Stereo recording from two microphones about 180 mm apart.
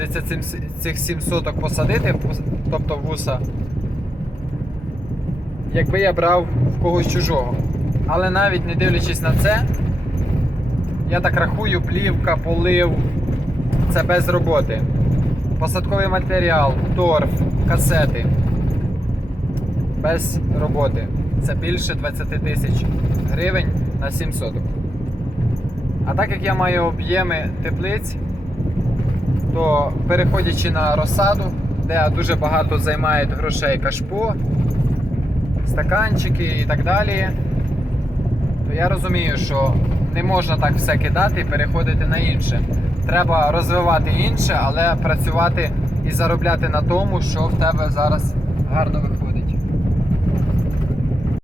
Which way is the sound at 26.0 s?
10° right (ahead or behind).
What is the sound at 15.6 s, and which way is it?
Speech, 15° right (ahead or behind).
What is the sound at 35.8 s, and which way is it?
Speech, 15° right (ahead or behind).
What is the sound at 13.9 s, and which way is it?
Speech, 15° right (ahead or behind).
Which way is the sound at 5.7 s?
10° right (ahead or behind).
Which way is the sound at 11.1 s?
10° right (ahead or behind).